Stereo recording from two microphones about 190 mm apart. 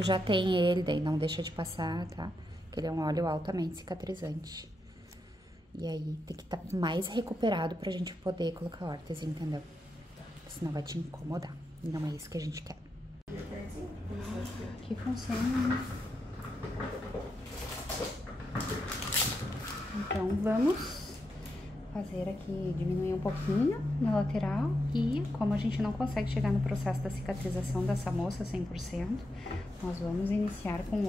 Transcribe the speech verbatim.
Já tem ele, daí não deixa de passar, tá? Porque ele é um óleo altamente cicatrizante. E aí, tem que estar mais recuperado pra gente poder colocar órtese, entendeu? Senão vai te incomodar. E não é isso que a gente quer. Que funciona. Então, vamos fazer aqui, diminuir um pouquinho na lateral. E como a gente não consegue chegar no processo da cicatrização dessa moça cem por cento, nós vamos iniciar com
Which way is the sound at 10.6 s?
20° right (ahead or behind).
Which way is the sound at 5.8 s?
20° right (ahead or behind).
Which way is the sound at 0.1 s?
25° right (ahead or behind).